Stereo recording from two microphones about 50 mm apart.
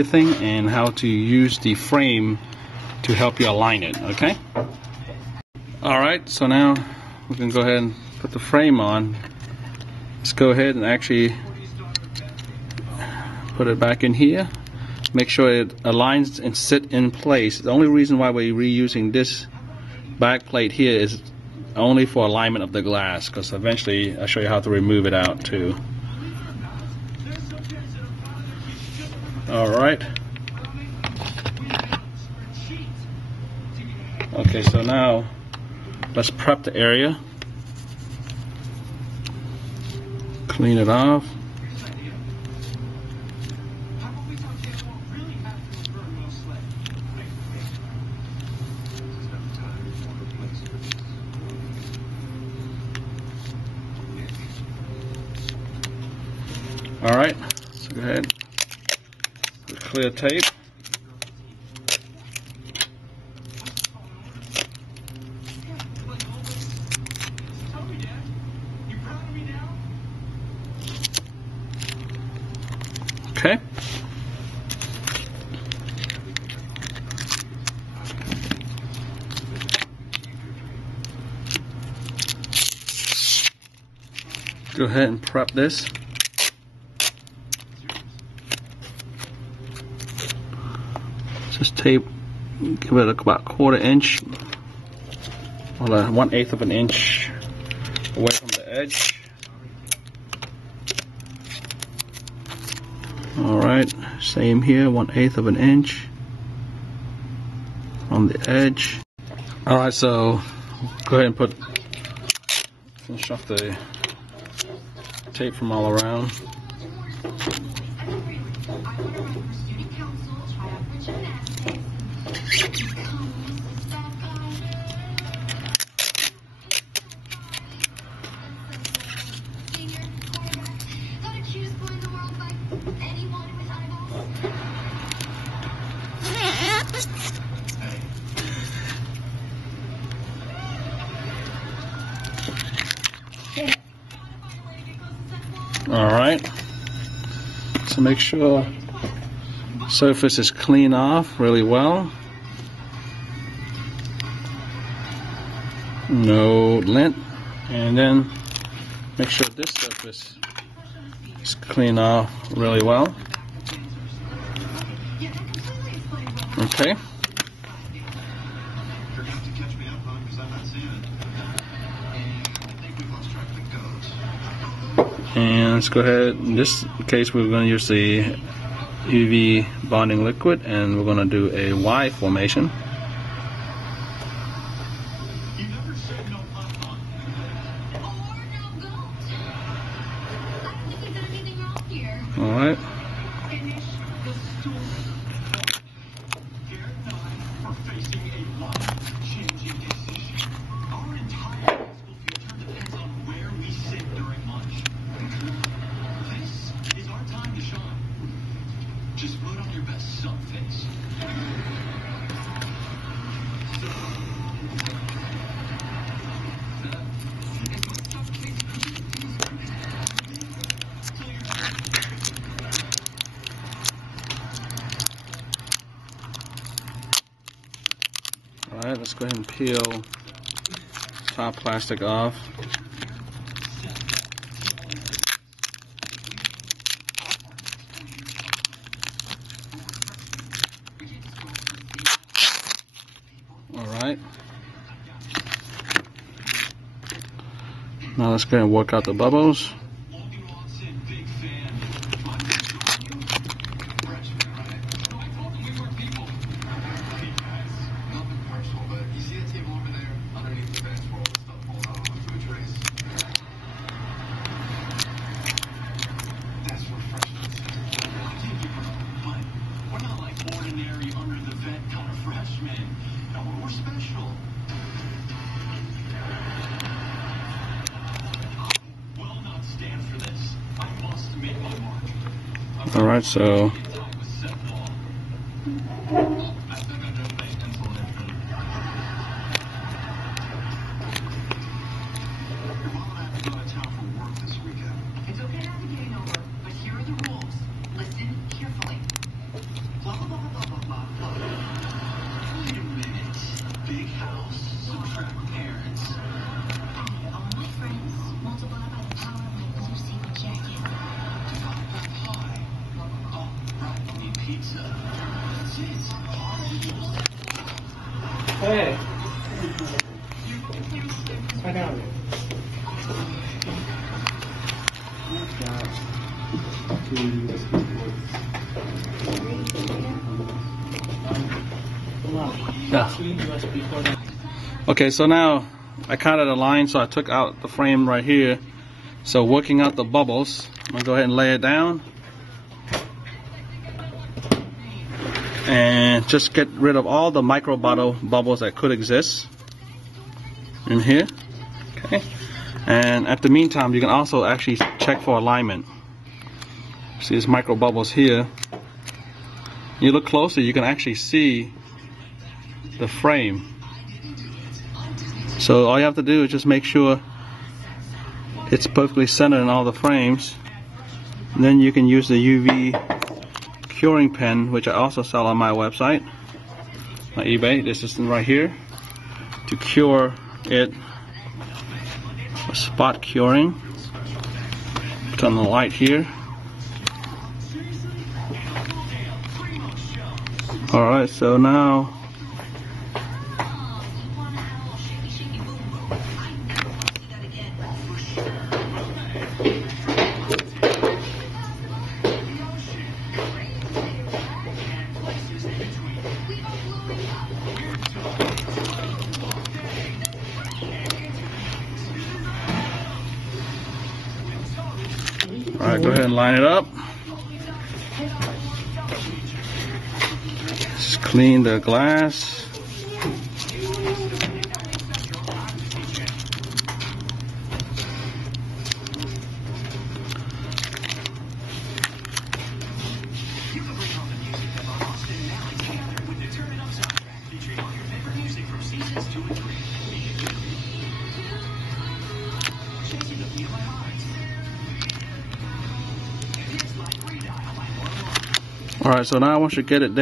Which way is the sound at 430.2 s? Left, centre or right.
Centre.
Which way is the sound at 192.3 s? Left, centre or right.
Centre.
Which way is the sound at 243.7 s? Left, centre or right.
Centre.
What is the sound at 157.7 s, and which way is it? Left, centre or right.
Speech, left.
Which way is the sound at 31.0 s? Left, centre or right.
Right.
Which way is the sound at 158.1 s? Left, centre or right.
Left.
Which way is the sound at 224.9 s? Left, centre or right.
Centre.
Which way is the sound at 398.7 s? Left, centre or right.
Centre.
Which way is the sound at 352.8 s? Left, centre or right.
Centre.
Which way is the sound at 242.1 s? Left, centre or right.
Centre.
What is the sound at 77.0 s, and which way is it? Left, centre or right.
Scissors, centre.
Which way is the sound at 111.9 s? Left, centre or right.
Centre.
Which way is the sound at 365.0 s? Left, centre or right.
Centre.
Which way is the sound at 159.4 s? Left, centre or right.
Left.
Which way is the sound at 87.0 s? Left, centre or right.
Centre.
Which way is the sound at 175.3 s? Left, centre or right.
Centre.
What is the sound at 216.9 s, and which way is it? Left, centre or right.
Patter, centre.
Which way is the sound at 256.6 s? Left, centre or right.
Centre.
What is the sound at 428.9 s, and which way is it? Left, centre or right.
Patter, centre.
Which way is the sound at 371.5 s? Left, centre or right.
Centre.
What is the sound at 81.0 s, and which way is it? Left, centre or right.
Scissors, centre.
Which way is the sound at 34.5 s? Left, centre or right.
Right.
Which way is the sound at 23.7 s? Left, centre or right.
Centre.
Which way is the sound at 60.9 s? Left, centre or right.
Centre.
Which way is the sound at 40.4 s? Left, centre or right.
Centre.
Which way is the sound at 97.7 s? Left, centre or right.
Centre.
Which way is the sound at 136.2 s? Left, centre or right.
Centre.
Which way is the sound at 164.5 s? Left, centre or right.
Left.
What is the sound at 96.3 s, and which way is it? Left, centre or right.
Speech, left.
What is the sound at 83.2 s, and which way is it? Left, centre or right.
Shuffling cards, centre.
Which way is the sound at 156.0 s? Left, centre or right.
Centre.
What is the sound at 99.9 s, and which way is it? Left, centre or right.
Typing, centre.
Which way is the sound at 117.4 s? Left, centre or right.
Centre.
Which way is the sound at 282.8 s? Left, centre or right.
Centre.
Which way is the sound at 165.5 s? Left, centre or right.
Centre.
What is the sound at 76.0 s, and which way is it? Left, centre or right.
Patter, centre.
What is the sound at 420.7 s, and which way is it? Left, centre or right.
Speech, centre.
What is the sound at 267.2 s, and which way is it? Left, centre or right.
Scissors, centre.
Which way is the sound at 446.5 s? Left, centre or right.
Centre.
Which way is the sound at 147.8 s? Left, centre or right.
Centre.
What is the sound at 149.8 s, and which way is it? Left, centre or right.
Speech, centre.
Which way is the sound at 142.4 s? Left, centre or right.
Centre.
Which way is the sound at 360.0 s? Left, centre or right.
Centre.